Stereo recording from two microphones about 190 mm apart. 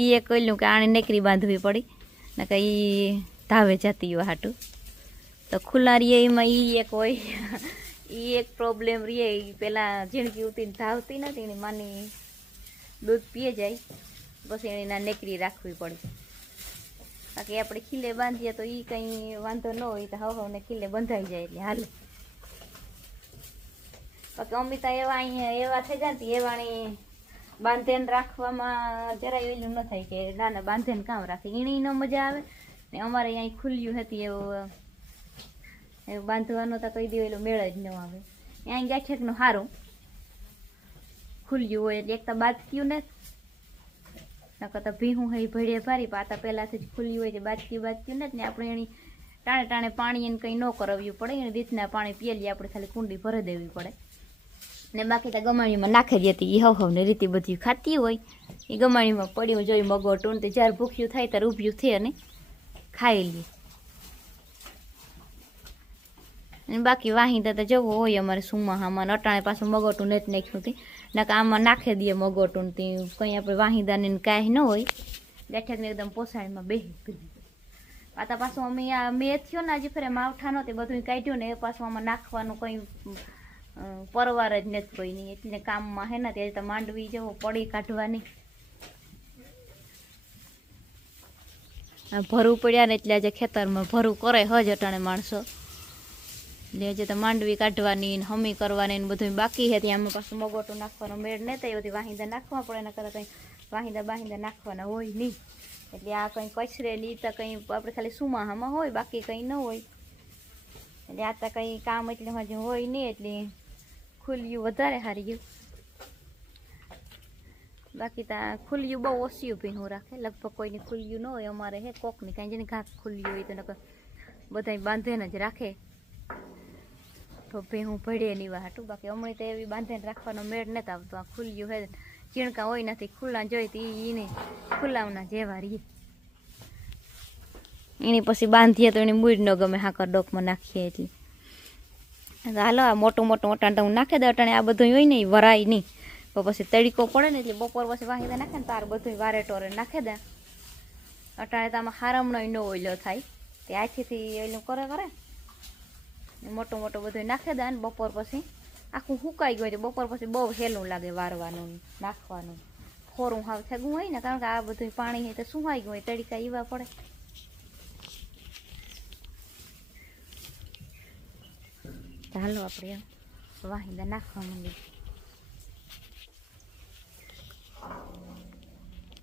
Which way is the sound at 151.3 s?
5° right (ahead or behind).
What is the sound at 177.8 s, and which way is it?
Roaring cats, 15° left (ahead or behind).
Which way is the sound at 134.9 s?
Centre (ahead or behind).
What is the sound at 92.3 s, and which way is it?
Speech, 10° right (ahead or behind).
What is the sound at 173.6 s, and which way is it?
Speech, 10° right (ahead or behind).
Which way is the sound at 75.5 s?
5° right (ahead or behind).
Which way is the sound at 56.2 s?
30° left (ahead or behind).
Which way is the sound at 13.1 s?
5° right (ahead or behind).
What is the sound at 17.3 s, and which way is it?
Speech, 5° right (ahead or behind).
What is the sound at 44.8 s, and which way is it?
Speech, 10° right (ahead or behind).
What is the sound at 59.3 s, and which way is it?
Speech, 20° left (ahead or behind).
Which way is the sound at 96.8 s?
Centre (ahead or behind).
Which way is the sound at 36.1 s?
10° right (ahead or behind).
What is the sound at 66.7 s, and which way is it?
Speech, centre (ahead or behind).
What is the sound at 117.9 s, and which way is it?
Speech, 15° right (ahead or behind).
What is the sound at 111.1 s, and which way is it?
A woman's voice, 10° right (ahead or behind).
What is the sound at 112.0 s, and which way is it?
Speech, 10° right (ahead or behind).